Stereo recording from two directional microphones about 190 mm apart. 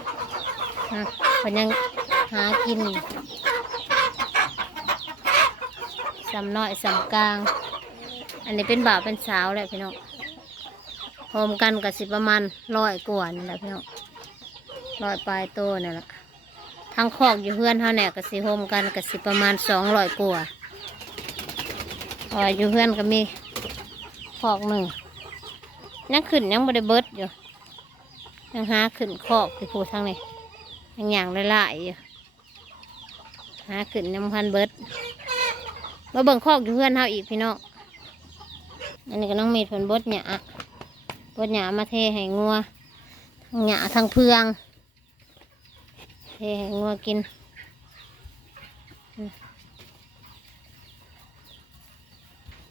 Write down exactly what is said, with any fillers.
นะมันยังหากินสำน้อยสำกลางอันนี้เป็นบ่าวเป็นสาวแหละพี่น้องพร้อมกันกับสิประมาณร้อยกว่านี่แหละพี่น้องร้อยปลายโตนี่แหละทั้งคอกอยู่เพื่อนเท่าเนี่ยกับสิโฮมกันกับสิประมาณสองร้อยกว่าพออยู่เพื่อนก็มีคอกหนึ่งยังขึ้นยังไม่ได้เบิดอยู่ยังหาขึ้นคอกที่พูดทั้งนี้ยังอย่างไล่ๆอยู่หาขึ้นยังพันเบิดมาเบิ่งคอกอยู่เพื่อนเท่าอีกพี่น้องอันนี้ก็น้องเมย์ผลบดหยาบดหยามาเทให้งัวทั้งหยาทั้งเพืองเทให้งัวกิน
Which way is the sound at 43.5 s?
15° left (ahead or behind).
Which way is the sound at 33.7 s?
5° right (ahead or behind).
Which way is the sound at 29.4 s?
10° right (ahead or behind).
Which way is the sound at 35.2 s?
40° right (ahead or behind).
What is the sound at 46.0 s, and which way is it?
Chicken, 5° left (ahead or behind).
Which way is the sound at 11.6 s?
Centre (ahead or behind).